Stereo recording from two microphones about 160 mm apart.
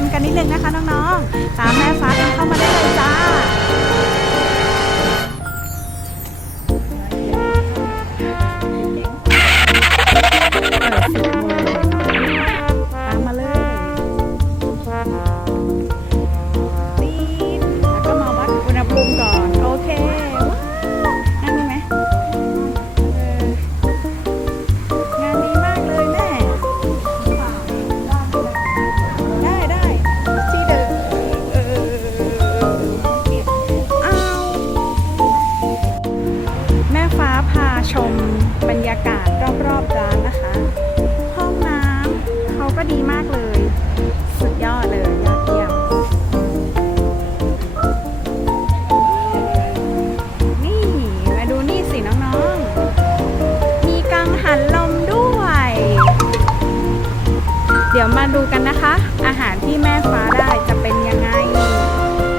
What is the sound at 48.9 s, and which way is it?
Music, centre (ahead or behind).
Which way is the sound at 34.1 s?
Centre (ahead or behind).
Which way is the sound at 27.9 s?
Centre (ahead or behind).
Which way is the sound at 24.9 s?
Centre (ahead or behind).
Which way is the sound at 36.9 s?
10° left (ahead or behind).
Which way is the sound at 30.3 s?
Centre (ahead or behind).